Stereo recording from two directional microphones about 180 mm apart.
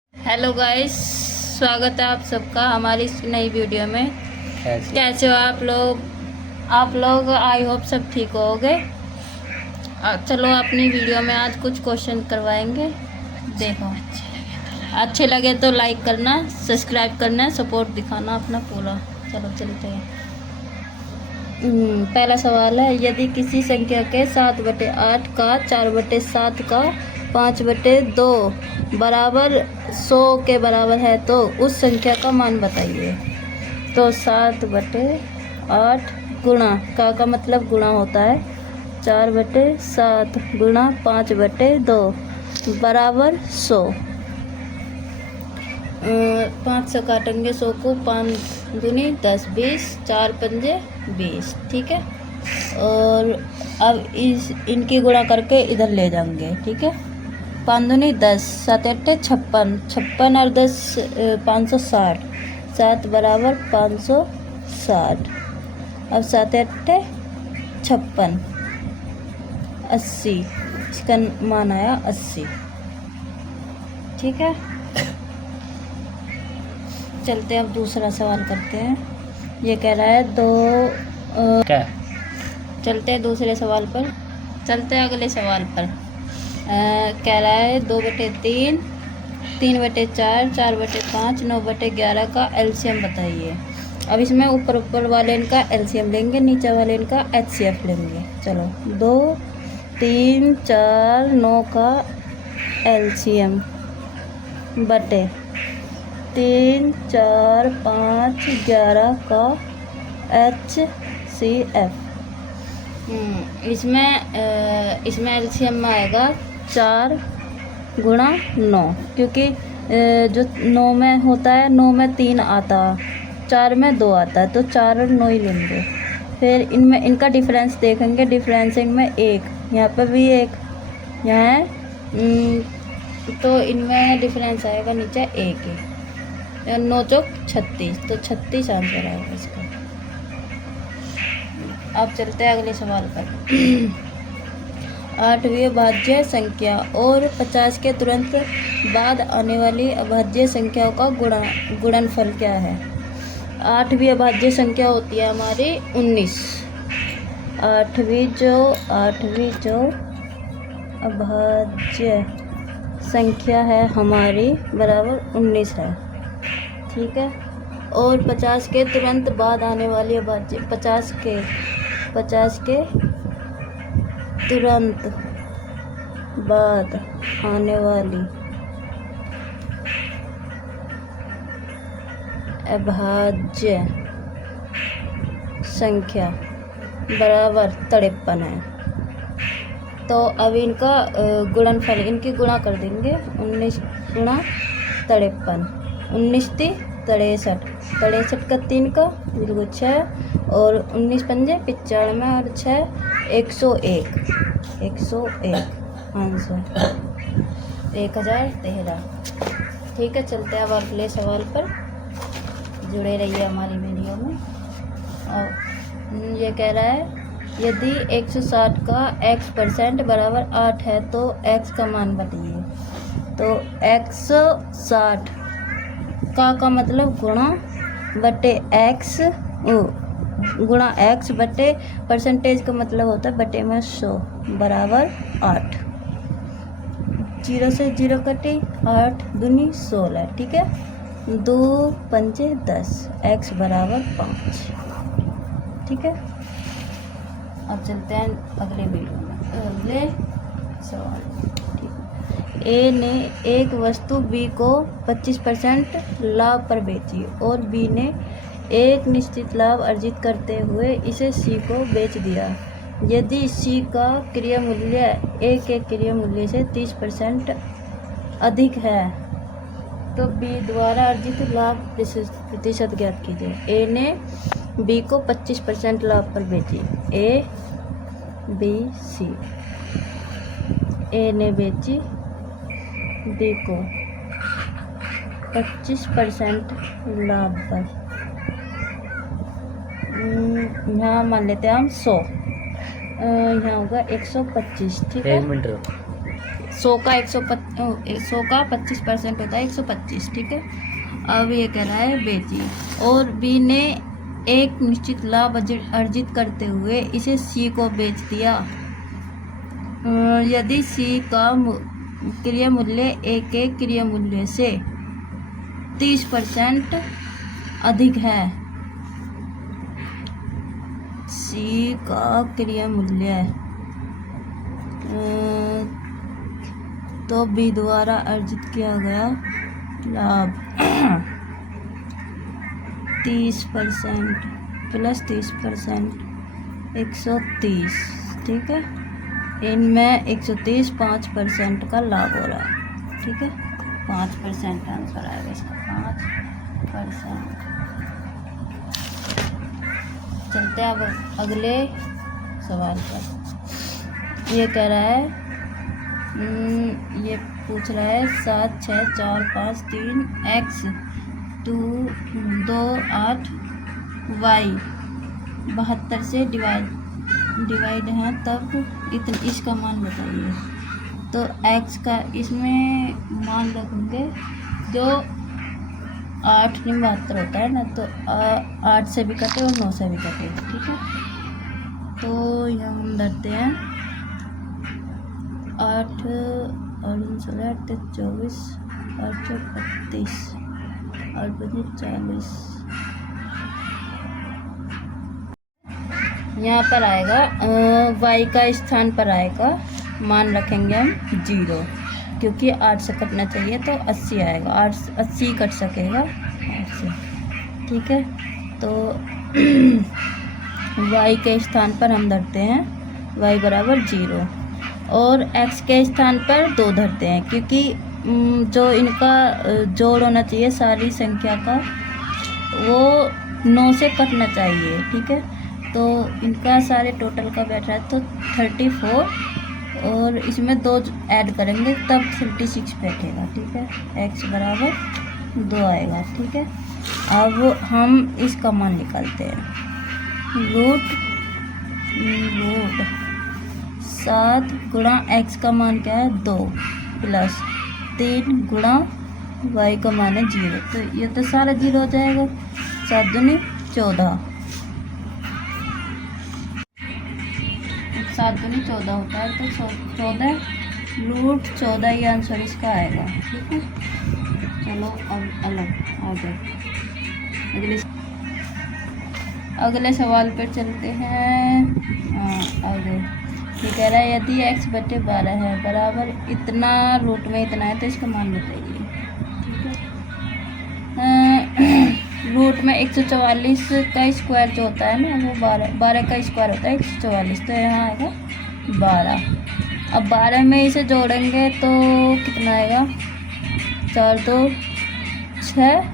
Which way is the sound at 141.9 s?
50° left (ahead or behind).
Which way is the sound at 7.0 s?
25° left (ahead or behind).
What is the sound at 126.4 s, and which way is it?
A woman's voice, 70° left (ahead or behind).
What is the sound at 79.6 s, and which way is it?
Speech, 50° left (ahead or behind).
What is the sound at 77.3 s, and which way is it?
A woman's voice, 45° left (ahead or behind).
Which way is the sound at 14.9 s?
30° left (ahead or behind).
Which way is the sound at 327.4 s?
60° left (ahead or behind).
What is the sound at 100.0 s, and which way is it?
A woman's voice, 60° left (ahead or behind).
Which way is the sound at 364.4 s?
40° left (ahead or behind).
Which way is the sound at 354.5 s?
45° left (ahead or behind).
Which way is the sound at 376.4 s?
45° left (ahead or behind).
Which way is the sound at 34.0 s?
65° left (ahead or behind).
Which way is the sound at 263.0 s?
50° left (ahead or behind).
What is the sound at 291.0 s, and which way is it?
A woman's voice, 65° left (ahead or behind).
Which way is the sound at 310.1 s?
50° left (ahead or behind).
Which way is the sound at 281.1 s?
65° left (ahead or behind).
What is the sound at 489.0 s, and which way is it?
A woman's voice, 45° left (ahead or behind).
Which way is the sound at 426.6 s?
65° left (ahead or behind).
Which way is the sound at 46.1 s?
35° left (ahead or behind).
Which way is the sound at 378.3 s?
45° left (ahead or behind).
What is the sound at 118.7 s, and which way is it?
A woman's voice, 70° left (ahead or behind).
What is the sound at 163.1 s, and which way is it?
Music, 70° left (ahead or behind).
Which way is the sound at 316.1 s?
55° left (ahead or behind).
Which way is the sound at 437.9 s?
55° left (ahead or behind).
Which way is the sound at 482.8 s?
55° left (ahead or behind).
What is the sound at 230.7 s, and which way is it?
A woman's voice, 60° left (ahead or behind).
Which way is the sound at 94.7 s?
55° left (ahead or behind).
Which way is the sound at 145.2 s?
55° left (ahead or behind).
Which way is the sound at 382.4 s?
70° left (ahead or behind).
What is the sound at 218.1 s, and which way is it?
A woman's voice, 50° left (ahead or behind).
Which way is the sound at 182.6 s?
45° left (ahead or behind).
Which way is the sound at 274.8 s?
70° left (ahead or behind).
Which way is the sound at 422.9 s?
70° left (ahead or behind).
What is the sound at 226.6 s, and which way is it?
A woman's voice, 45° left (ahead or behind).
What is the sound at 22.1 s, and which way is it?
A woman's voice, 45° left (ahead or behind).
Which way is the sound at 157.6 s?
70° left (ahead or behind).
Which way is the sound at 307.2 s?
60° left (ahead or behind).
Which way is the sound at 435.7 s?
55° left (ahead or behind).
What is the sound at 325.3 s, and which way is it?
Mantra, 60° left (ahead or behind).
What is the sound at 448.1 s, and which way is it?
Speech, 60° left (ahead or behind).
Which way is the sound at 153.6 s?
65° left (ahead or behind).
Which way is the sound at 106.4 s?
65° left (ahead or behind).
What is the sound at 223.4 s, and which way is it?
A woman's voice, 55° left (ahead or behind).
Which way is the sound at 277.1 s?
60° left (ahead or behind).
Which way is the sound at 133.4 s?
45° left (ahead or behind).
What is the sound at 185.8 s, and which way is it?
Speech, 50° left (ahead or behind).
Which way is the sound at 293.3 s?
65° left (ahead or behind).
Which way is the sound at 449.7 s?
60° left (ahead or behind).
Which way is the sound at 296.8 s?
70° left (ahead or behind).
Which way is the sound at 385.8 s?
55° left (ahead or behind).